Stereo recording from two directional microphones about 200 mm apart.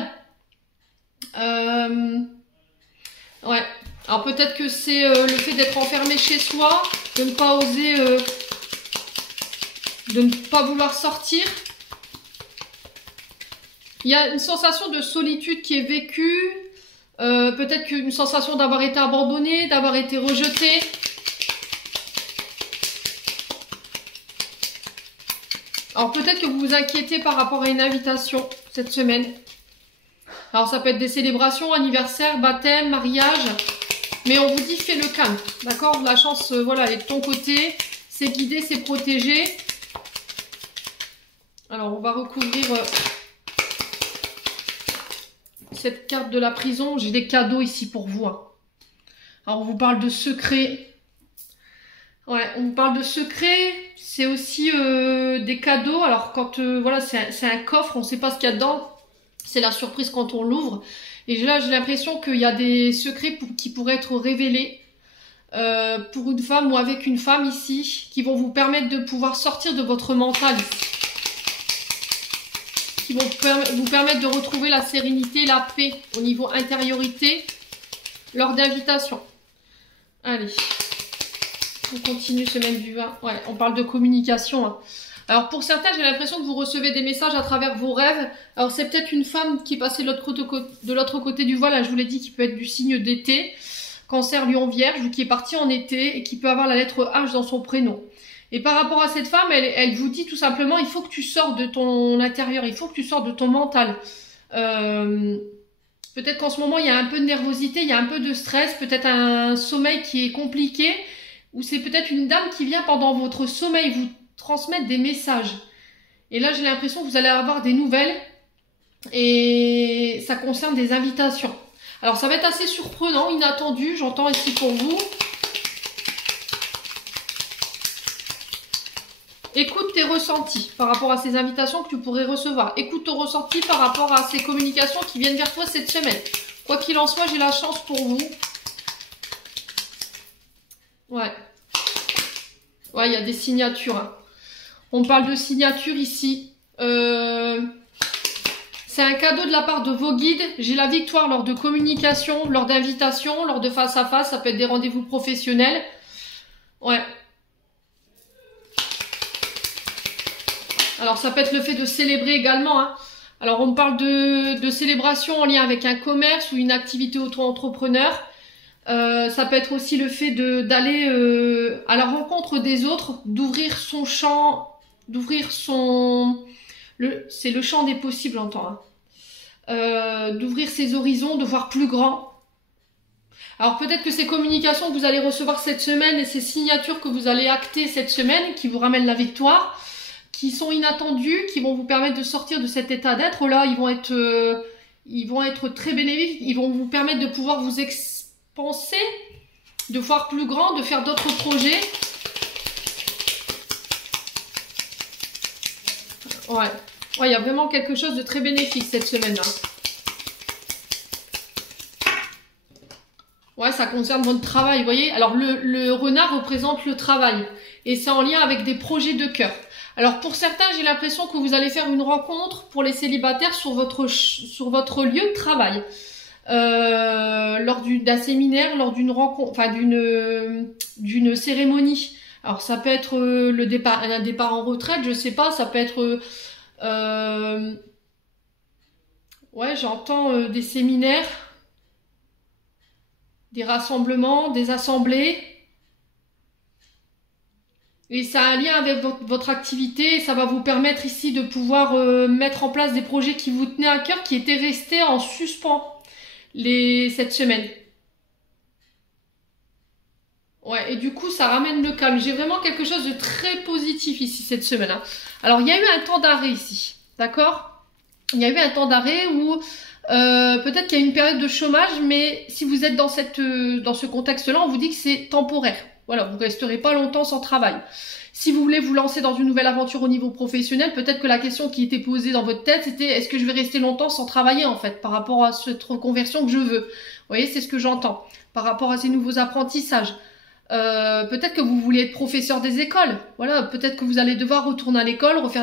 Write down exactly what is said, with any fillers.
Euh, ouais. Alors peut-être que c'est euh, le fait d'être enfermé chez soi, de ne pas oser, euh, de ne pas vouloir sortir. Il y a une sensation de solitude qui est vécue. Euh, peut-être qu'une sensation d'avoir été abandonné, d'avoir été rejeté. Alors peut-être que vous vous inquiétez par rapport à une invitation cette semaine. Alors ça peut être des célébrations, anniversaires, baptême, mariage. Mais on vous dit fais le calme. D'accord? La chance, euh, voilà, elle est de ton côté. C'est guidé, c'est protégé. Alors on va recouvrir euh, cette carte de la prison. J'ai des cadeaux ici pour vous. Hein. Alors on vous parle de secrets. Ouais, on vous parle de secrets. C'est aussi euh, des cadeaux. Alors quand euh, voilà, c'est un, un coffre, on ne sait pas ce qu'il y a dedans. C'est la surprise quand on l'ouvre. Et là, j'ai l'impression qu'il y a des secrets pour, qui pourraient être révélés euh, pour une femme ou avec une femme ici, qui vont vous permettre de pouvoir sortir de votre mental, qui vont vous permettre de retrouver la sérénité, la paix au niveau intériorité lors d'invitation. Allez, on continue semaine du vingt. Ouais, on parle de communication. Hein. Alors pour certains, j'ai l'impression que vous recevez des messages à travers vos rêves. Alors c'est peut-être une femme qui est passée de l'autre côté du voile, là, je vous l'ai dit, qui peut être du signe d'été, Cancer, Lion, Vierge, ou qui est partie en été et qui peut avoir la lettre H dans son prénom. Et par rapport à cette femme, elle, elle vous dit tout simplement, il faut que tu sors de ton intérieur, il faut que tu sors de ton mental. Euh, peut-être qu'en ce moment, il y a un peu de nervosité, il y a un peu de stress, peut-être un sommeil qui est compliqué, ou c'est peut-être une dame qui vient pendant votre sommeil vous transmettre des messages. Et là, j'ai l'impression que vous allez avoir des nouvelles et ça concerne des invitations. Alors, ça va être assez surprenant, inattendu, j'entends ici pour vous. Écoute tes ressentis par rapport à ces invitations que tu pourrais recevoir. Écoute ton ressenti par rapport à ces communications qui viennent vers toi cette semaine. Quoi qu'il en soit, j'ai la chance pour vous. Ouais. Ouais, il y a des signatures. Hein. On parle de signature ici. Euh, c'est un cadeau de la part de vos guides. J'ai la victoire lors de communication, lors d'invitation, lors de face à face. Ça peut être des rendez-vous professionnels. Ouais. Alors ça peut être le fait de célébrer également. Hein. Alors on me parle de, de célébration en lien avec un commerce ou une activité auto-entrepreneur. Euh, ça peut être aussi le fait de d'aller euh, à la rencontre des autres, d'ouvrir son champ. D'ouvrir son... C'est le champ des possibles, on entend. Hein. Euh, d'ouvrir ses horizons, de voir plus grand. Alors peut-être que ces communications que vous allez recevoir cette semaine et ces signatures que vous allez acter cette semaine, qui vous ramènent la victoire, qui sont inattendues, qui vont vous permettre de sortir de cet état d'être, là, ils vont être, euh, ils vont être très bénéfiques, ils vont vous permettre de pouvoir vous expanser, de voir plus grand, de faire d'autres projets. Ouais, ouais, il y a vraiment quelque chose de très bénéfique cette semaine. Hein. Ouais, ça concerne votre travail, vous voyez. Alors, le, le renard représente le travail. Et c'est en lien avec des projets de cœur. Alors, pour certains, j'ai l'impression que vous allez faire une rencontre pour les célibataires sur votre, sur votre lieu de travail. Euh, lors d'un séminaire, lors d'une rencontre, enfin, d'une d'une cérémonie. Alors ça peut être le départ, un départ en retraite, je sais pas, ça peut être... Euh, ouais, j'entends euh, des séminaires, des rassemblements, des assemblées. Et ça a un lien avec votre, votre activité, et ça va vous permettre ici de pouvoir euh, mettre en place des projets qui vous tenaient à cœur, qui étaient restés en suspens les, cette semaine. Ouais, et du coup, ça ramène le calme. J'ai vraiment quelque chose de très positif ici cette semaine. Hein. Alors, il y a eu un temps d'arrêt ici, d'accord? Il y a eu un temps d'arrêt où euh, peut-être qu'il y a une période de chômage, mais si vous êtes dans, cette, euh, dans ce contexte-là, on vous dit que c'est temporaire. Voilà, vous ne resterez pas longtemps sans travail. Si vous voulez vous lancer dans une nouvelle aventure au niveau professionnel, peut-être que la question qui était posée dans votre tête, c'était est-ce que je vais rester longtemps sans travailler en fait, par rapport à cette reconversion que je veux. Vous voyez, c'est ce que j'entends, par rapport à ces nouveaux apprentissages. Euh, peut-être que vous voulez être professeur des écoles. Voilà, peut-être que vous allez devoir retourner à l'école, refaire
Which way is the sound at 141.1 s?
30° left (ahead or behind).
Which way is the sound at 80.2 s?
30° left (ahead or behind).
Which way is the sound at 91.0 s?
30° left (ahead or behind).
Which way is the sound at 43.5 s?
25° left (ahead or behind).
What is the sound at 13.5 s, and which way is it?
Speech, 30° left (ahead or behind).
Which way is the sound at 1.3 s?
35° left (ahead or behind).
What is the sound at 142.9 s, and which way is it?
A woman's voice, 30° left (ahead or behind).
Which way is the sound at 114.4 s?
40° left (ahead or behind).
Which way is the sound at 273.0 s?
50° left (ahead or behind).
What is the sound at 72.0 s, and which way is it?
Speech, 25° left (ahead or behind).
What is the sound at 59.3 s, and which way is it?
Speech, 30° left (ahead or behind).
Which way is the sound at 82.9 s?
30° left (ahead or behind).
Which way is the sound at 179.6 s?
35° left (ahead or behind).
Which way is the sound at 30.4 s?
30° left (ahead or behind).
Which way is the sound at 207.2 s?
30° left (ahead or behind).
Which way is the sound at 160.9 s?
35° left (ahead or behind).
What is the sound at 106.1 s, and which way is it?
A woman's voice, 40° left (ahead or behind).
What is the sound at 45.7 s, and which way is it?
Speech, 30° left (ahead or behind).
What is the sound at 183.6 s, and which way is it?
A woman's voice, 35° left (ahead or behind).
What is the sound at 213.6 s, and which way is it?
A woman's voice, 35° left (ahead or behind).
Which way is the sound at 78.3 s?
30° left (ahead or behind).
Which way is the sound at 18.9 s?
35° left (ahead or behind).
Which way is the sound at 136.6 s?
30° left (ahead or behind).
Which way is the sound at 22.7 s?
25° left (ahead or behind).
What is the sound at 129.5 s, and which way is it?
Speech, 30° left (ahead or behind).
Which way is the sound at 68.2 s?
35° left (ahead or behind).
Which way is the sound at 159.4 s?
25° left (ahead or behind).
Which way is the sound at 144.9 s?
45° left (ahead or behind).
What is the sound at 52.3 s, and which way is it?
Speech, 40° left (ahead or behind).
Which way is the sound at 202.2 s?
25° left (ahead or behind).